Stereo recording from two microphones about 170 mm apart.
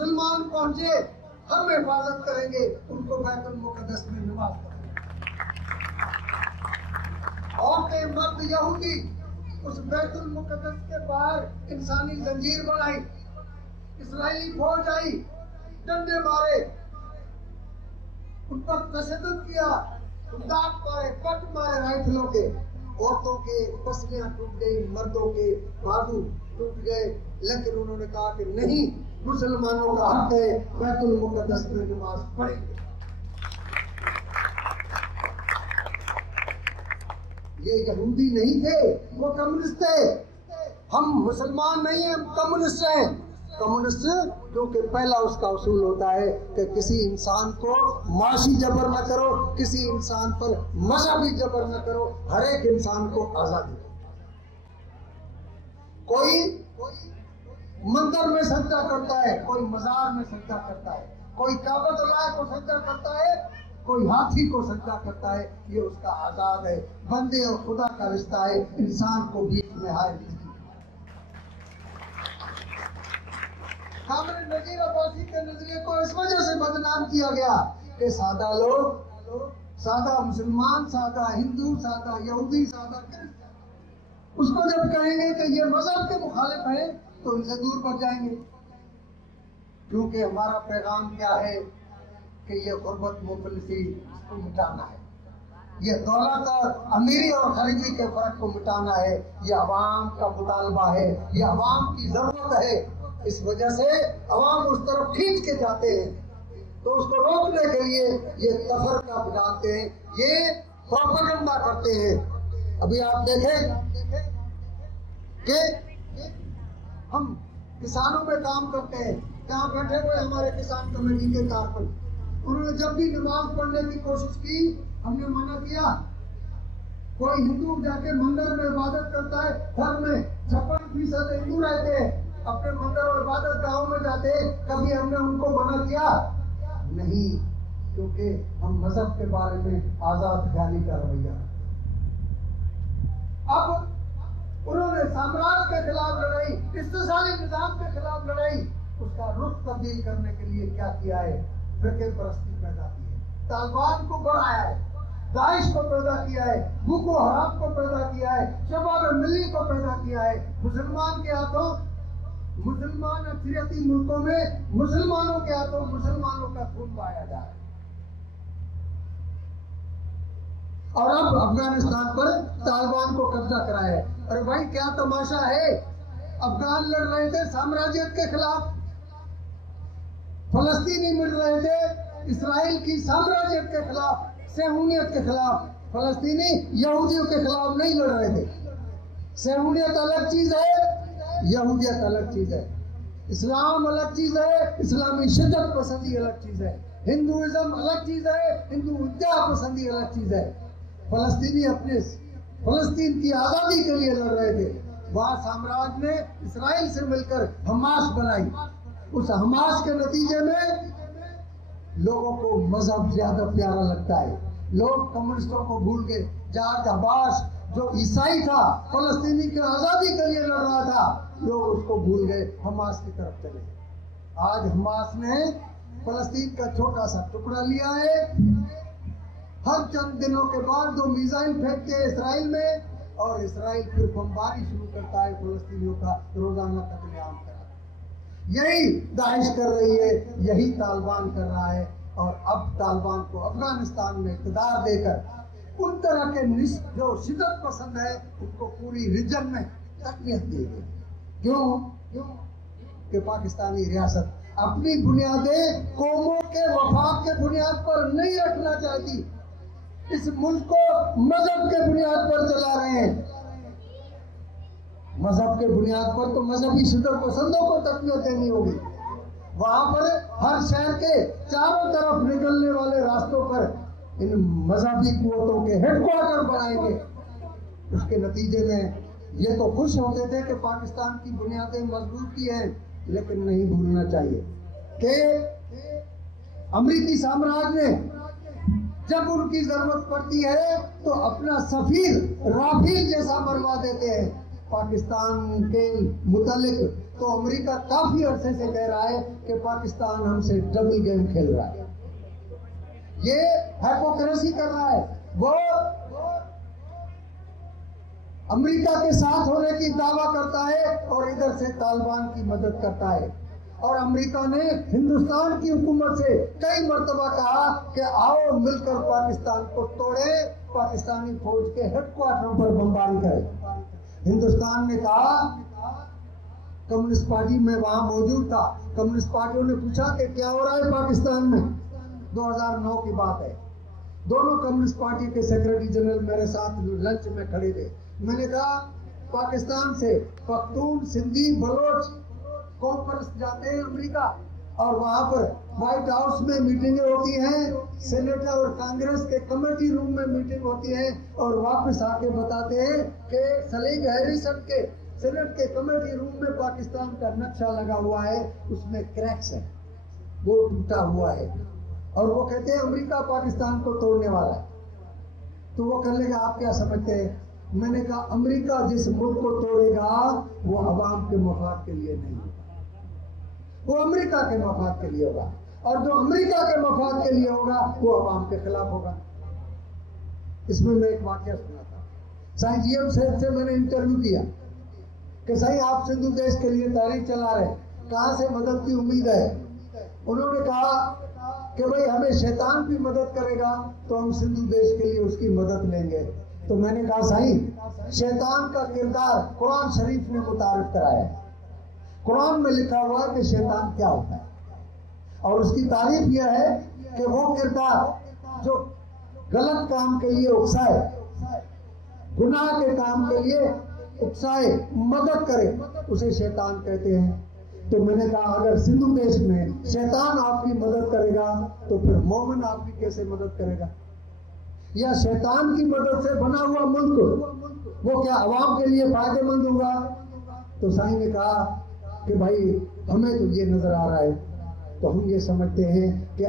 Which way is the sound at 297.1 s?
50° left (ahead or behind).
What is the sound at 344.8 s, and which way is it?
A man's voice, 55° left (ahead or behind).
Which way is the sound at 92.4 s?
55° left (ahead or behind).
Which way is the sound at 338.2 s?
55° left (ahead or behind).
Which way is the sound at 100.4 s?
65° right (ahead or behind).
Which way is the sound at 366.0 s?
55° left (ahead or behind).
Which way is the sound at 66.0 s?
50° left (ahead or behind).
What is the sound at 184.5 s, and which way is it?
A woman's voice, 55° left (ahead or behind).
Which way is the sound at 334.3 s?
55° left (ahead or behind).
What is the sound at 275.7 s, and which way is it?
Speech, 55° left (ahead or behind).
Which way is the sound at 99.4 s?
15° left (ahead or behind).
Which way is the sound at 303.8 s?
50° left (ahead or behind).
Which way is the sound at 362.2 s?
60° left (ahead or behind).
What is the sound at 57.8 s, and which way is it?
Speech, 45° left (ahead or behind).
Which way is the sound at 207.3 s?
50° left (ahead or behind).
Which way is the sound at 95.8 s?
60° left (ahead or behind).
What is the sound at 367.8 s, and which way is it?
Speech, 55° left (ahead or behind).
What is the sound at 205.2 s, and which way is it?
A woman's voice, 50° left (ahead or behind).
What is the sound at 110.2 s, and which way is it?
Speech, 45° right (ahead or behind).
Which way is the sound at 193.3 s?
55° left (ahead or behind).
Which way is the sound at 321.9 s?
55° left (ahead or behind).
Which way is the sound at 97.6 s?
35° left (ahead or behind).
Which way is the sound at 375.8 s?
55° left (ahead or behind).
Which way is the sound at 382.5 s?
55° left (ahead or behind).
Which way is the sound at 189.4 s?
50° left (ahead or behind).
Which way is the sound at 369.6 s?
50° left (ahead or behind).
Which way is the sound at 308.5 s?
50° left (ahead or behind).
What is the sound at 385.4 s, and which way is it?
Speech, 50° left (ahead or behind).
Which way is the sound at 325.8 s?
55° left (ahead or behind).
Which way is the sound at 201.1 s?
55° left (ahead or behind).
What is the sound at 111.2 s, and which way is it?
A man's voice, 55° left (ahead or behind).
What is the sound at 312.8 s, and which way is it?
A man's voice, 50° left (ahead or behind).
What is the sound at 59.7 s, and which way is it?
A man's voice, 45° left (ahead or behind).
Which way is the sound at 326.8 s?
60° left (ahead or behind).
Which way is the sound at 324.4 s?
55° left (ahead or behind).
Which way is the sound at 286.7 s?
50° left (ahead or behind).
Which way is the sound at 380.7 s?
60° left (ahead or behind).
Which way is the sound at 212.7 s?
50° left (ahead or behind).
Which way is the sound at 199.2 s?
50° left (ahead or behind).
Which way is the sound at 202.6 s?
50° left (ahead or behind).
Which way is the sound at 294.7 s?
50° left (ahead or behind).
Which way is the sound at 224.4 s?
50° left (ahead or behind).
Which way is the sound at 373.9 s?
55° left (ahead or behind).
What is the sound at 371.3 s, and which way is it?
A man's voice, 55° left (ahead or behind).